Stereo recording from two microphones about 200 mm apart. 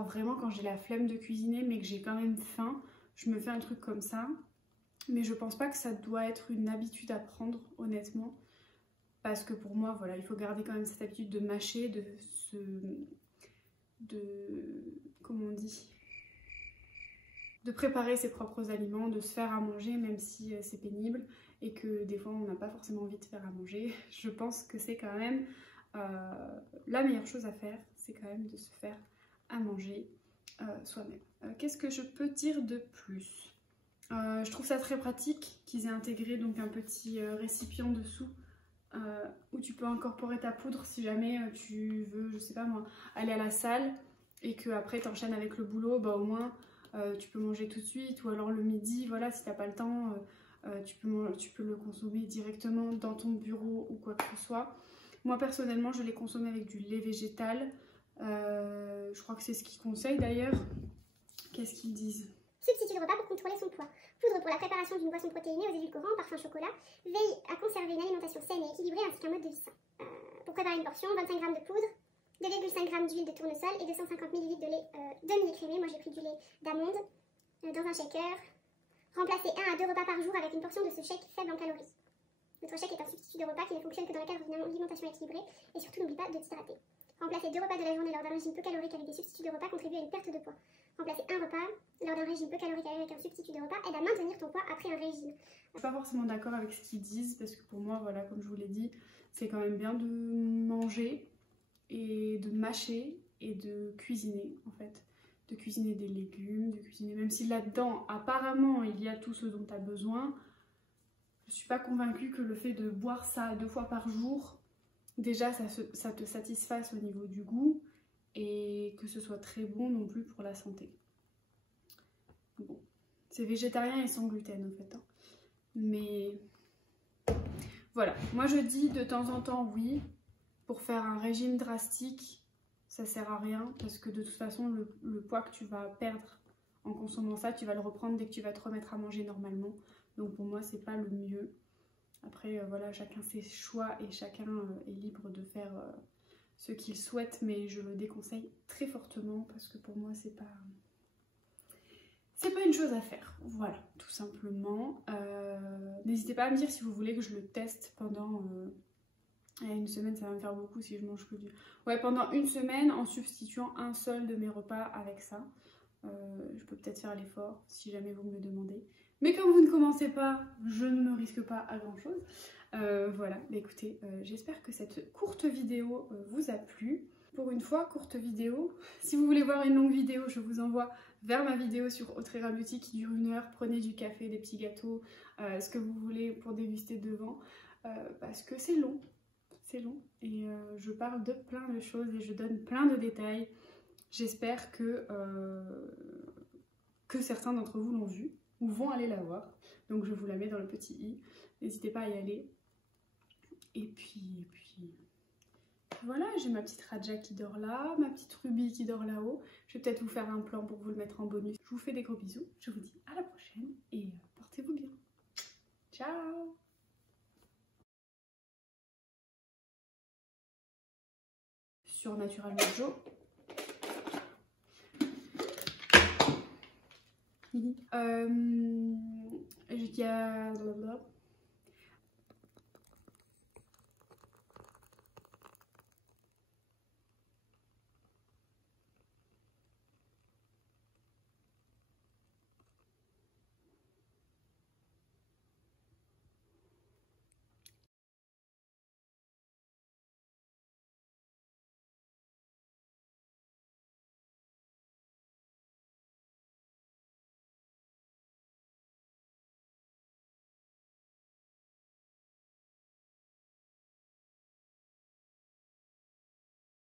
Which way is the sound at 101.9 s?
5° right (ahead or behind).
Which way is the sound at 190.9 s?
5° right (ahead or behind).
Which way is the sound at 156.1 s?
Centre (ahead or behind).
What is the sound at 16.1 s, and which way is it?
Cricket, 15° left (ahead or behind).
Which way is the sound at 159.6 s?
Centre (ahead or behind).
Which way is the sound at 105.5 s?
5° right (ahead or behind).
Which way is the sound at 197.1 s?
Centre (ahead or behind).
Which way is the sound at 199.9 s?
5° right (ahead or behind).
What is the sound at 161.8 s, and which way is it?
Speech, 5° right (ahead or behind).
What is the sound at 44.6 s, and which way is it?
A woman's voice, centre (ahead or behind).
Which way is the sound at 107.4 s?
5° right (ahead or behind).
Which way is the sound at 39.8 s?
10° right (ahead or behind).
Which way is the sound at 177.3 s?
5° right (ahead or behind).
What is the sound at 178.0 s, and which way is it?
A woman's voice, centre (ahead or behind).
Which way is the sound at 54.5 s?
5° right (ahead or behind).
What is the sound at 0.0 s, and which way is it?
A woman's voice, 5° right (ahead or behind).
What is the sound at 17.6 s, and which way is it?
A woman's voice, centre (ahead or behind).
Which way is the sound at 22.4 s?
5° right (ahead or behind).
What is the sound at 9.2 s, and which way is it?
A woman's voice, 5° right (ahead or behind).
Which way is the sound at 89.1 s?
5° right (ahead or behind).